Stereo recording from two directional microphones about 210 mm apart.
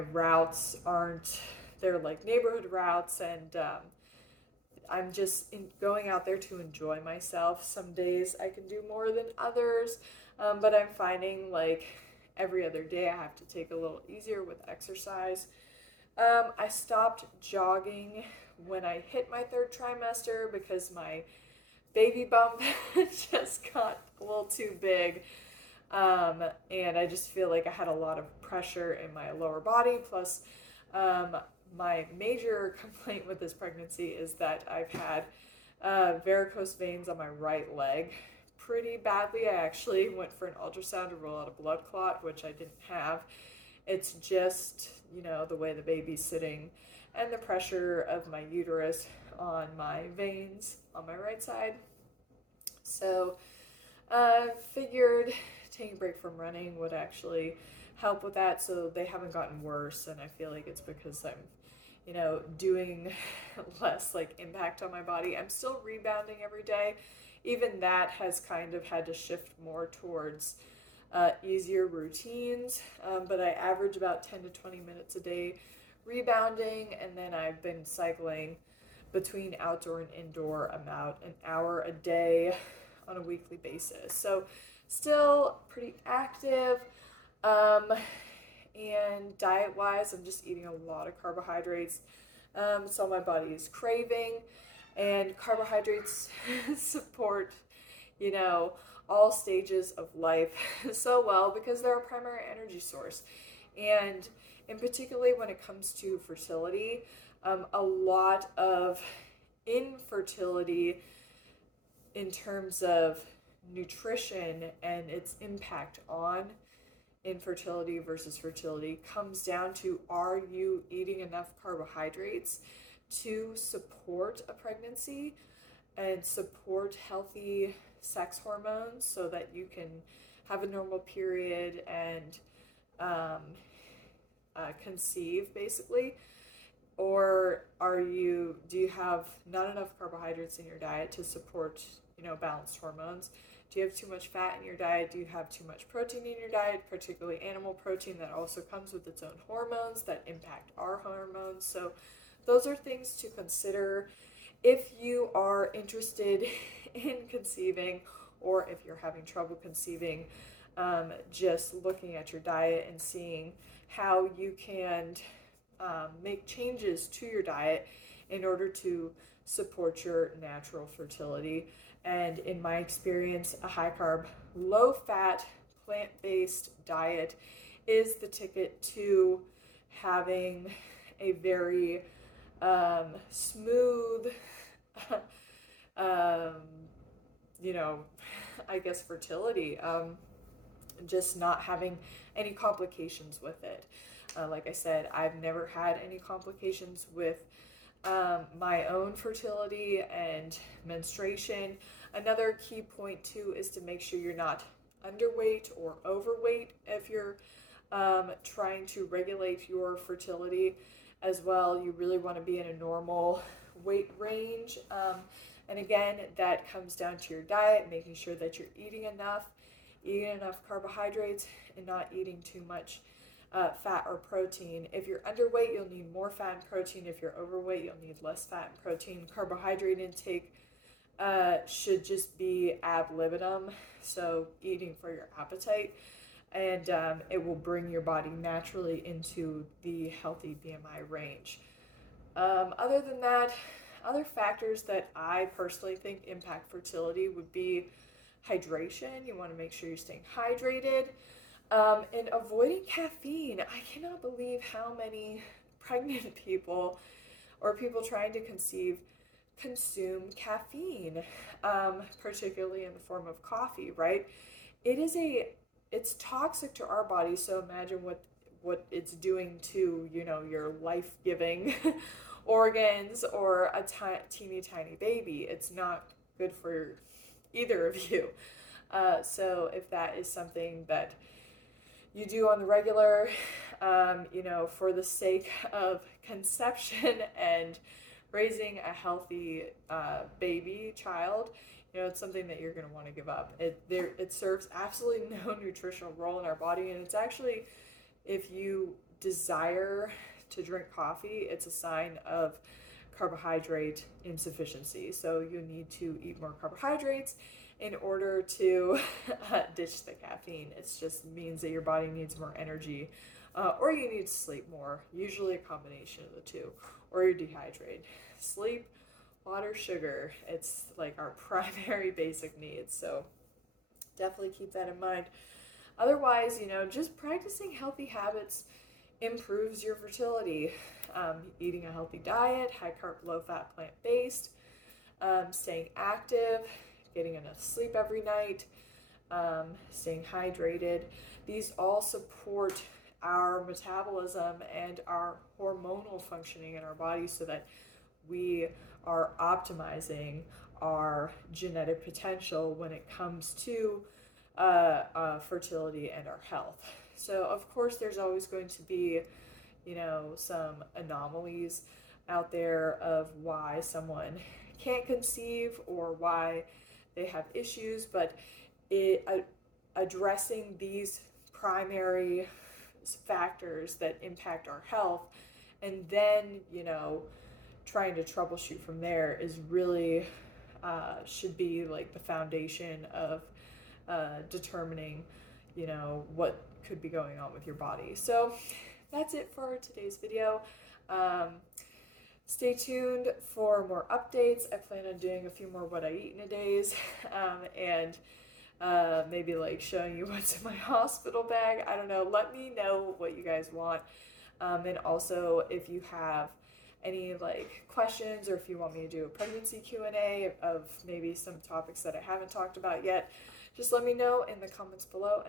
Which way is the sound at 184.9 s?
10° left (ahead or behind).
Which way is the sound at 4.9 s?
10° left (ahead or behind).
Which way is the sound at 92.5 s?
10° left (ahead or behind).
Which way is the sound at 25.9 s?
10° left (ahead or behind).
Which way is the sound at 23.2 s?
10° left (ahead or behind).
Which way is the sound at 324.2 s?
10° left (ahead or behind).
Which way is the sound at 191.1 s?
10° left (ahead or behind).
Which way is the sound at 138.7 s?
10° left (ahead or behind).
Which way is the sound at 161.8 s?
10° left (ahead or behind).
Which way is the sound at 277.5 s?
10° left (ahead or behind).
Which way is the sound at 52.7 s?
10° left (ahead or behind).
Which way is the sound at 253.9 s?
10° left (ahead or behind).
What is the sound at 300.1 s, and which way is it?
Speech, 10° left (ahead or behind).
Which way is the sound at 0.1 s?
10° left (ahead or behind).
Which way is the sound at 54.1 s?
10° left (ahead or behind).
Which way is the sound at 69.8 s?
10° left (ahead or behind).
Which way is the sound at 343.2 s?
10° left (ahead or behind).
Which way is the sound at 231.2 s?
10° left (ahead or behind).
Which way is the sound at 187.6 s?
10° left (ahead or behind).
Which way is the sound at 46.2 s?
10° left (ahead or behind).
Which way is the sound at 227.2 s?
15° left (ahead or behind).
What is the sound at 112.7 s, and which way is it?
A woman's voice, 10° left (ahead or behind).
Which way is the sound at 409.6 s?
10° left (ahead or behind).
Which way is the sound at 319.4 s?
10° left (ahead or behind).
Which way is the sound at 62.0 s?
10° left (ahead or behind).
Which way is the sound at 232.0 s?
10° left (ahead or behind).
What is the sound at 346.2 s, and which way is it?
Speech, 10° left (ahead or behind).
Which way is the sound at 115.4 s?
10° left (ahead or behind).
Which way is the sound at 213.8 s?
15° left (ahead or behind).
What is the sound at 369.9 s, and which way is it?
Speech, 10° left (ahead or behind).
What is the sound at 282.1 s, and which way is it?
Speech, 10° left (ahead or behind).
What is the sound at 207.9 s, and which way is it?
Speech, 10° left (ahead or behind).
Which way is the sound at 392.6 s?
10° left (ahead or behind).